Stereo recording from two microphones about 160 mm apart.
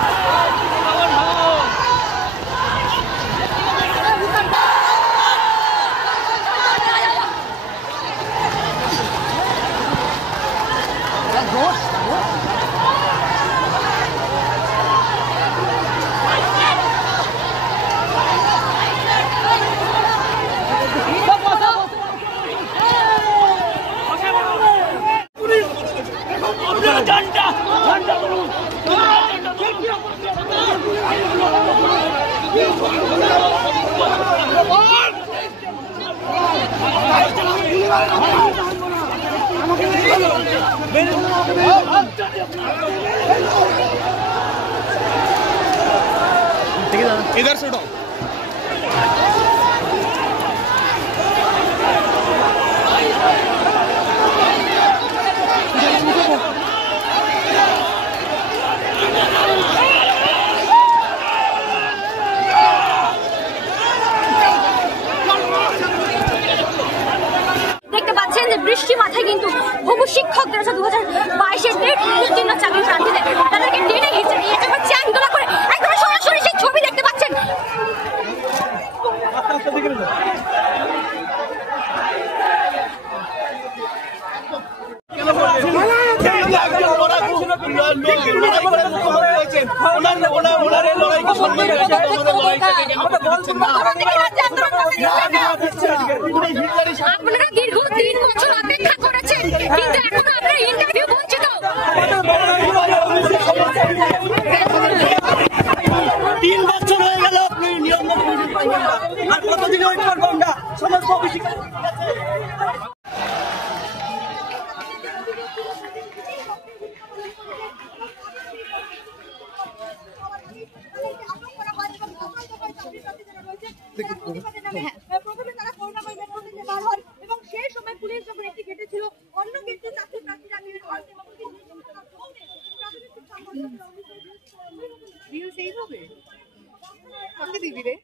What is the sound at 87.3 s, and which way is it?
Chatter, 45° left (ahead or behind).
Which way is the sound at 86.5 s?
45° left (ahead or behind).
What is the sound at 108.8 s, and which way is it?
Chatter, 20° left (ahead or behind).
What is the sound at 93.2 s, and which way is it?
Speech, 35° left (ahead or behind).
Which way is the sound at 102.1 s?
20° left (ahead or behind).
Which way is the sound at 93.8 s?
5° right (ahead or behind).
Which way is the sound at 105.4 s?
45° left (ahead or behind).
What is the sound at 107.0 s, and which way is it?
Chatter, 45° left (ahead or behind).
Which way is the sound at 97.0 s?
60° right (ahead or behind).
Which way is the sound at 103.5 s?
20° left (ahead or behind).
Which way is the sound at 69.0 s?
5° left (ahead or behind).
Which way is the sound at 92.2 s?
35° left (ahead or behind).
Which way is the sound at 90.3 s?
45° left (ahead or behind).